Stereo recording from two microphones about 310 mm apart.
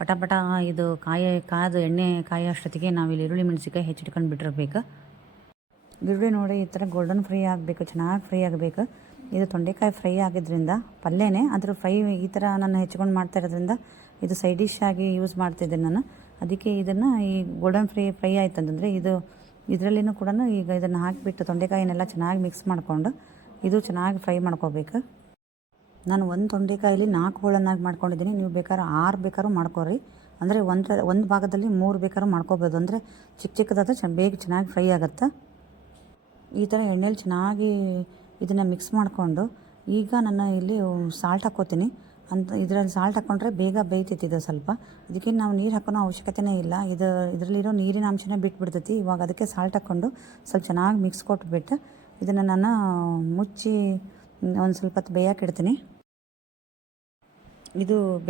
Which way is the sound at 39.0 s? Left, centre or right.
Right.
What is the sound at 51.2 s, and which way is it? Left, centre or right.
A woman's voice, right.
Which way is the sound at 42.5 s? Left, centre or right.
Centre.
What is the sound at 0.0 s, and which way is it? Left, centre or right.
A woman's voice, centre.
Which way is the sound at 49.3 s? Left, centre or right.
Centre.